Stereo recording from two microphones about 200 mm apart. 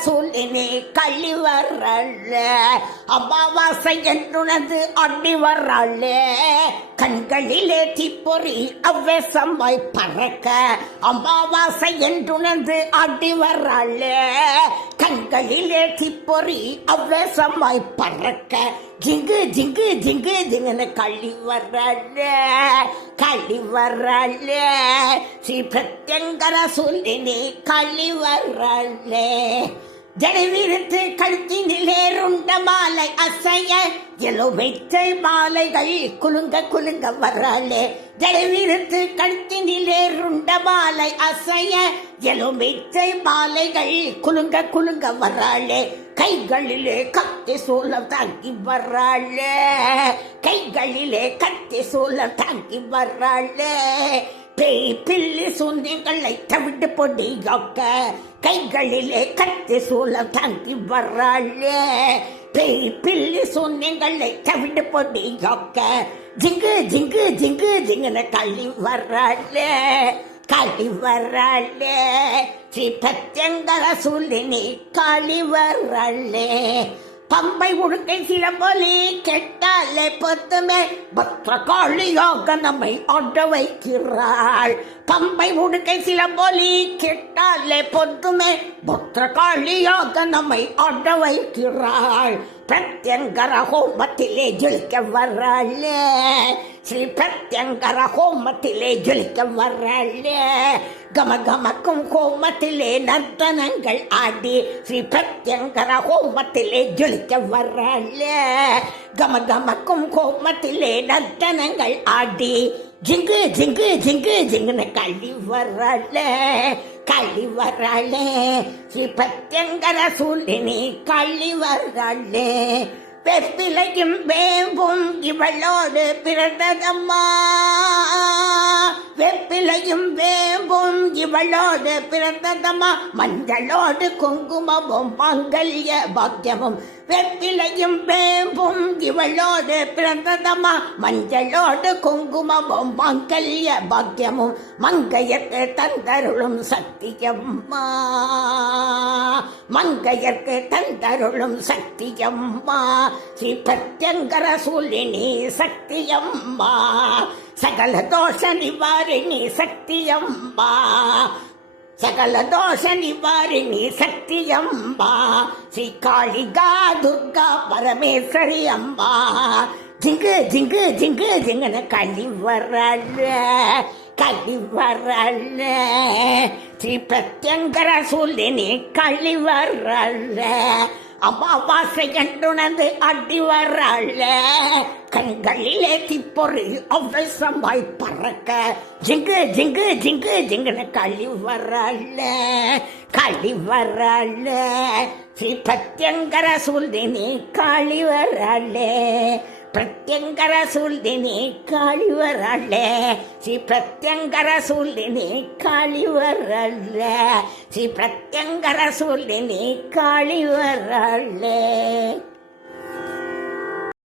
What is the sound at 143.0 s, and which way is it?
Speech, 25° right (ahead or behind).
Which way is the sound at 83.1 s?
10° right (ahead or behind).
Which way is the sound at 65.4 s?
30° right (ahead or behind).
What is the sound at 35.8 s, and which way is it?
A woman's voice, 30° right (ahead or behind).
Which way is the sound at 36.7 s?
15° right (ahead or behind).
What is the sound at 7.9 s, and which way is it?
Speech, 30° right (ahead or behind).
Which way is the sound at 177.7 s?
10° right (ahead or behind).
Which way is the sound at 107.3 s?
35° right (ahead or behind).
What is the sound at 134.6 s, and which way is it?
Speech, 15° right (ahead or behind).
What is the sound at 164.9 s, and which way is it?
Music, 35° right (ahead or behind).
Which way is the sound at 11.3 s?
25° right (ahead or behind).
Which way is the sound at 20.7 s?
20° right (ahead or behind).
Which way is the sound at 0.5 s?
15° right (ahead or behind).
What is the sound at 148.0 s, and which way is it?
Speech, 20° right (ahead or behind).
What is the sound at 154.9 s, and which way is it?
Speech, 30° right (ahead or behind).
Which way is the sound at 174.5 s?
10° right (ahead or behind).